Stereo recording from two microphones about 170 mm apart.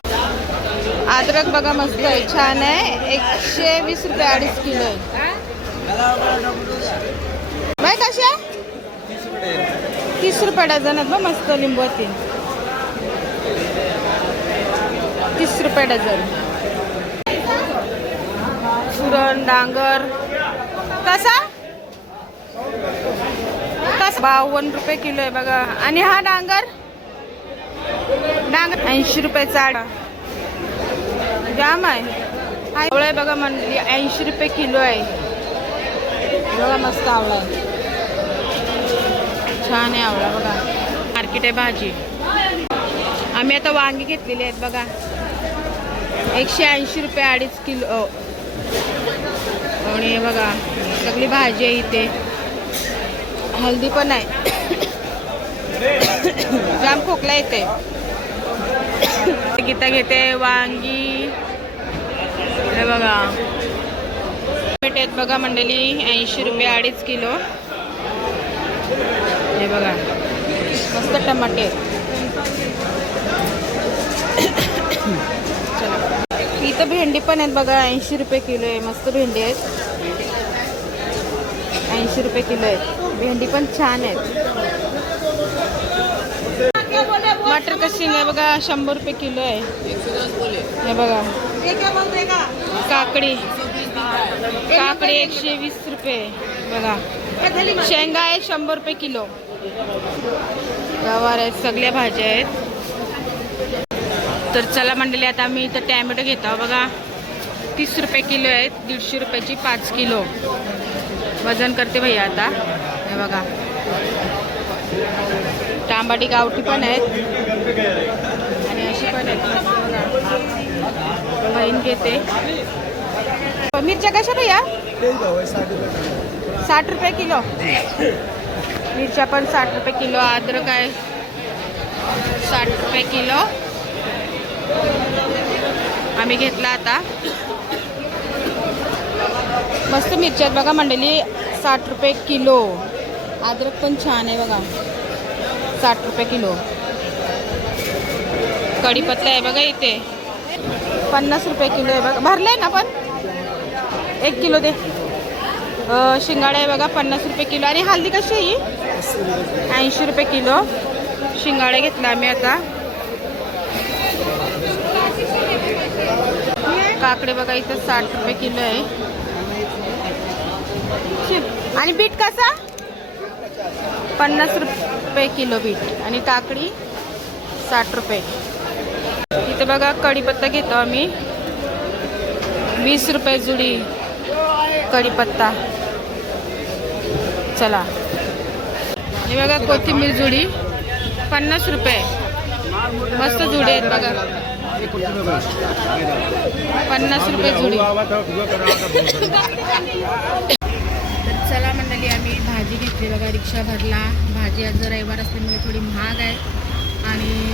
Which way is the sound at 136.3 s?
Centre (ahead or behind).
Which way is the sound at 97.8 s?
10° left (ahead or behind).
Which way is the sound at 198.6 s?
85° left.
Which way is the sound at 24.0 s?
5° left (ahead or behind).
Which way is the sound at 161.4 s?
5° left (ahead or behind).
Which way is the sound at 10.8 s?
15° right (ahead or behind).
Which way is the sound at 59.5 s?
10° left (ahead or behind).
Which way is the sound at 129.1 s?
15° left (ahead or behind).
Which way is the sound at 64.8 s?
10° left (ahead or behind).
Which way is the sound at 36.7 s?
25° left (ahead or behind).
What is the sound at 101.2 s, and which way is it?
Speech, centre (ahead or behind).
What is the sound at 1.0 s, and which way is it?
Speech, centre (ahead or behind).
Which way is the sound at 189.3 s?
10° left (ahead or behind).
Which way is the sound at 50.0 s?
Centre (ahead or behind).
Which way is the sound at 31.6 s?
10° left (ahead or behind).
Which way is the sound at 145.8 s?
15° right (ahead or behind).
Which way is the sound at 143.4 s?
35° right (ahead or behind).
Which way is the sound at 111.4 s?
10° left (ahead or behind).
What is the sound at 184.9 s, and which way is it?
Speech, 10° left (ahead or behind).